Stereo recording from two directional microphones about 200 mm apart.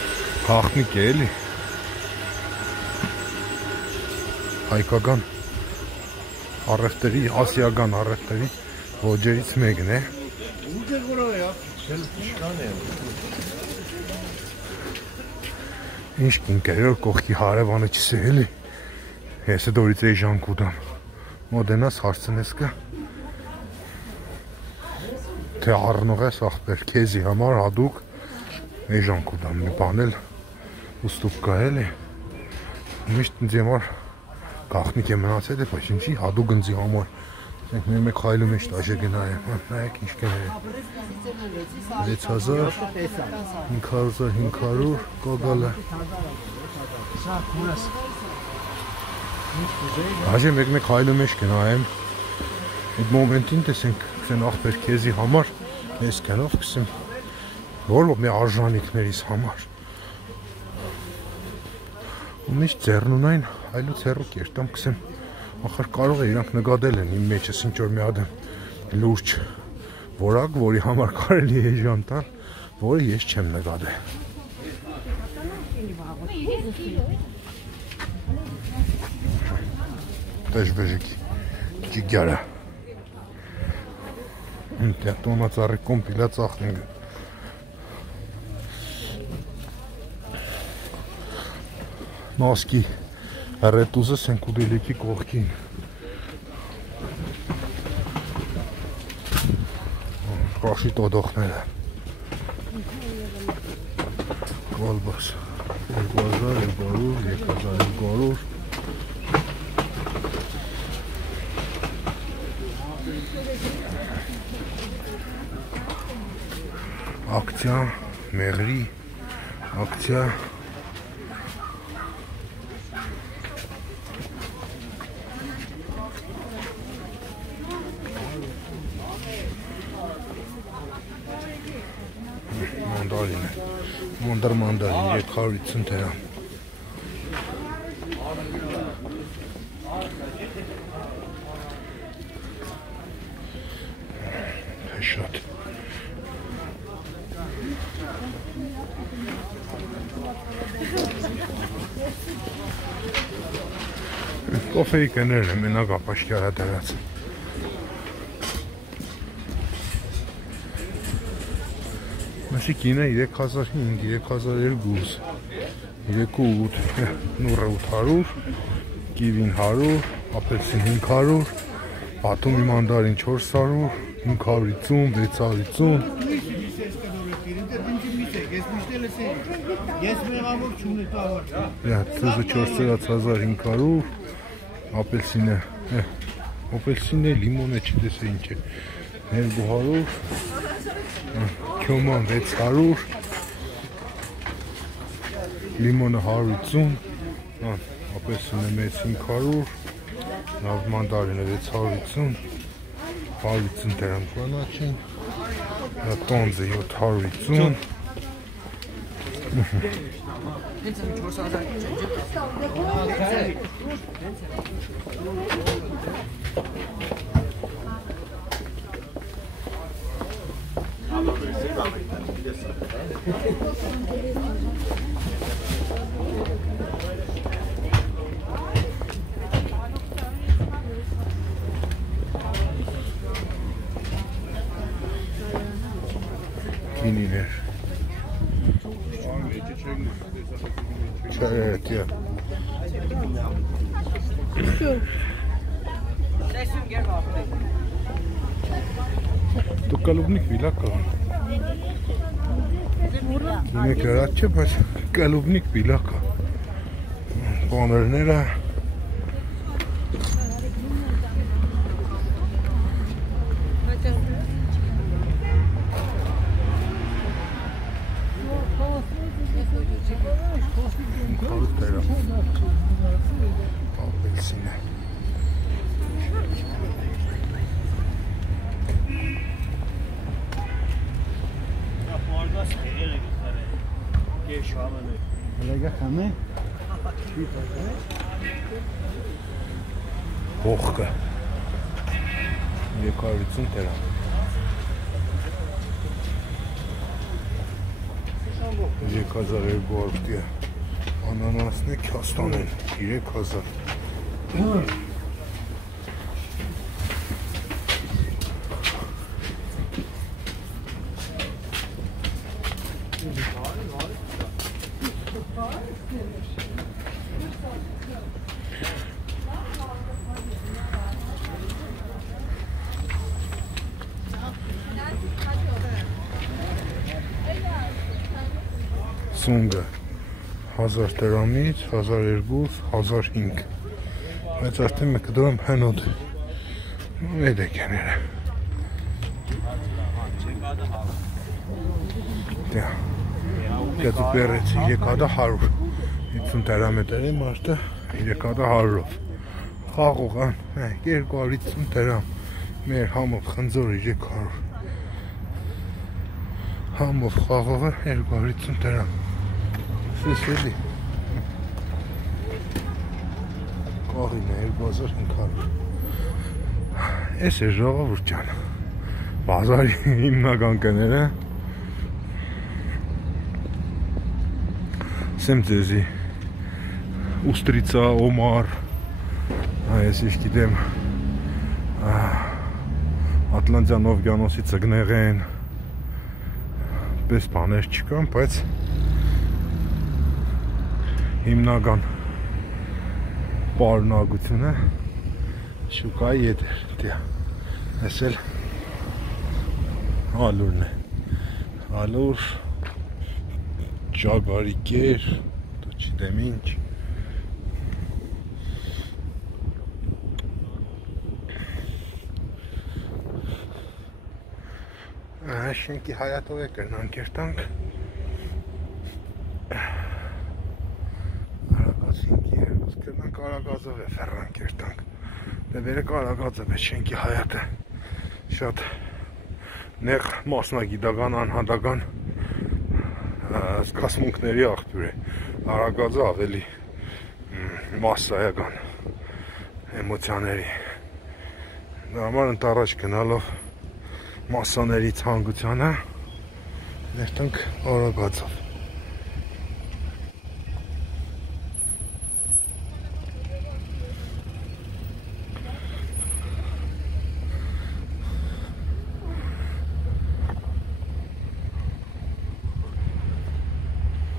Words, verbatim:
Հաղթնիկ է էլի։ Հայկական առևտրի, ասիական առևտրի ոճերից մեկն է։ Ինչ կինկերով կողքի հարևանը չսե էլի։ Ես է դորից էի ժանք ուտամ։ Մոդենաս հարցնես կա։ Թե առնող ես աղբեր, քեզի համար հադուկ էի ժանք ուտամ, մի բանել ուստուպ կա էլի։ Միշտ ինձ համար գաղտնիք է մնացել է, բայց ինչի հադուկ ինձի համար։ Մենք մեր մեկ խայլու մեջ տաժե գնա է, նայեք ինչ կեն է։ վեց հազար, հինգ հազար հինգ հարյուր կոգալ է։ Հաժե մեկ մեկ խայլու մեջ գնա եմ։ Այդ մոմենտին տեսենք, կսեն աղբեր քեզի համար, ես կենով կսեմ, որ մի արժանիքներիս համար։ Ու միշտ ձեռնունայն այլուց հեռու կերտամ կսեմ, ախր կարող է իրանք նգադել են իմ մեջս ինչ որ մի ադեմ լուրջ որակ, որի համար կարելի է ժամ տալ, որը ես չեմ նգադել։ Տեժ բեժիքի, ճիգյարը։ Ընտյա տոնացարի կոմպիլա ծախնինգը։ Մասկի հեռետուզը սենկուդելիքի կողքին։ Կաշի տոդոխները։ Կոլբաս։ երկու հազար երկու հարյուր, երկու հազար երկու հարյուր։ Ակցիա, մեղրի, ակցիա։ Մանդարին է, մանդար մանդարին, երկու հարյուր ութսուն դրամ։ Շատ։ Կոֆեի կներն է մենակ ապաշկյարա դրած։ Մաշի կինը երեք հազար հինգ, երեք հազար երկու, երկու ութ, նուրը ութ հարյուր, կիվին հարյուր, ապելսին հինգ հարյուր, բաթումի մանդարին չորս հարյուր, հինգ հարյուր ութսուն, վեց հարյուր ութսուն։ Թեզը չորսերած հազար հինգ հարյուր, ապելսինը, ապելսինը լիմոնը չտես է ինչ է, երկու հարյուր, Քյոման վեց հարյուր, լիմոնը հարյուր ութսուն, ապելսինը մեծ հինգ հարյուր, մանդարինը վեց հարյուր ութսուն, հարյուր ութսուն դրամ կանաչին, տոնձը յոթ հարյուր ութսուն, Kiniler. Evet ya. Şu. Tu calubnic vila ka. Ne kadar çapas calubnic vila ka. Ponerle Hochka. Wir kommen zum Teller. یک هزار گرفتیه آناناس نه کاستانه یک هزار Սունգը հազար դրամից, հազար երկու, հազար հինգ Բայց արդեն մեկը դրամ հնոտ Մեր եկեները Կետի պերեցի եկադը հարուր հինգսուն դրամետերի մաշտը եկադը հարուրով Խաղողան երկու հարյուր հինգսուն դրամ Մեր համով խնձորը երեք հարյուր Համով խաղողը երկու հարյուր հինգսուն դրամ Սեսելի Կաղին է երկու հազար հինգ հարյուր Ես է ժողովուրդ ջան Բազարի հիմնական կները Սեմ ձեզի Ուստրիցա, օմար Ես իշ գիտեմ Ատլանտյան օվկիանոսի ծգնեղեն Պես բաներ չկան, բայց հիմնական պարունակությունը շուկայի ետ էր Ես էլ ալուրն է Ալուր, ճագարի կեր, չիտեմ ինչ Շենքի հայատով է կրնանք երտանք Արագացինքի երոս կրնանք արագազով է ֆերրանք երտանք Դե վերեք արագազով է շենքի հայատը Շատ նեղ մասնագիտական անհատական զգացմունքների աղբյուր է Արագազը ավելի մասսայական էմոցիաների Դա համար ընտառաջ գնալով Մասաների ցանկությանը ներտանք արագացավ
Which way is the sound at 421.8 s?
20° left (ahead or behind).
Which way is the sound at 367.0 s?
15° left (ahead or behind).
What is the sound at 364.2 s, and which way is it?
Speech, 20° left (ahead or behind).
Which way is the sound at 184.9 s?
10° left (ahead or behind).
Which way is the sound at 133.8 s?
20° left (ahead or behind).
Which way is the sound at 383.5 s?
15° right (ahead or behind).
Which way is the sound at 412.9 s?
30° right (ahead or behind).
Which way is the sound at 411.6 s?
15° right (ahead or behind).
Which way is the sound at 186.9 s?
10° left (ahead or behind).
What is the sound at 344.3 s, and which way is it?
Speech, 15° left (ahead or behind).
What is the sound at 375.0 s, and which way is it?
Speech, 15° left (ahead or behind).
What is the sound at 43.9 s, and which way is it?
Speech, 15° right (ahead or behind).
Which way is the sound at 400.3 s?
25° right (ahead or behind).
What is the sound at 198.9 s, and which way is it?
Speech, 10° left (ahead or behind).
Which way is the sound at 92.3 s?
20° right (ahead or behind).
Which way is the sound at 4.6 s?
15° right (ahead or behind).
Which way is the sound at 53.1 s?
20° right (ahead or behind).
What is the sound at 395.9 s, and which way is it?
Speech, 25° right (ahead or behind).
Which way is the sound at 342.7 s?
15° left (ahead or behind).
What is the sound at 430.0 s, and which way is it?
Speech, 10° left (ahead or behind).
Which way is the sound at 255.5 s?
10° left (ahead or behind).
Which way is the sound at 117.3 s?
10° left (ahead or behind).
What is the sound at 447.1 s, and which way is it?
Speech, 25° left (ahead or behind).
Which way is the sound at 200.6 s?
5° left (ahead or behind).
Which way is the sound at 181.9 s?
15° left (ahead or behind).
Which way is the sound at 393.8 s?
10° right (ahead or behind).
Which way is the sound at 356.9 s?
25° left (ahead or behind).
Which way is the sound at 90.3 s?
25° right (ahead or behind).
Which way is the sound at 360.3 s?
Centre (ahead or behind).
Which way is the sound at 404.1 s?
35° right (ahead or behind).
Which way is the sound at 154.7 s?
10° left (ahead or behind).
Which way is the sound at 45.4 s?
20° right (ahead or behind).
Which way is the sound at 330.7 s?
10° left (ahead or behind).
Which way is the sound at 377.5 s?
5° right (ahead or behind).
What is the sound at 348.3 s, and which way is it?
Speech, 5° left (ahead or behind).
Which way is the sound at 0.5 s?
10° left (ahead or behind).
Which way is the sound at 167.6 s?
5° left (ahead or behind).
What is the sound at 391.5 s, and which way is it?
A man's voice, 10° right (ahead or behind).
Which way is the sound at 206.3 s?
15° left (ahead or behind).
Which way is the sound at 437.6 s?
10° left (ahead or behind).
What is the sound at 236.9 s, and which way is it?
Speech, 15° left (ahead or behind).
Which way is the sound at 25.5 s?
20° right (ahead or behind).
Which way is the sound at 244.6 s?
25° left (ahead or behind).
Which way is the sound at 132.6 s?
10° left (ahead or behind).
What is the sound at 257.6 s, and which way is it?
Speech, 10° left (ahead or behind).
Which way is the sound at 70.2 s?
15° right (ahead or behind).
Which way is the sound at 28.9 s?
15° right (ahead or behind).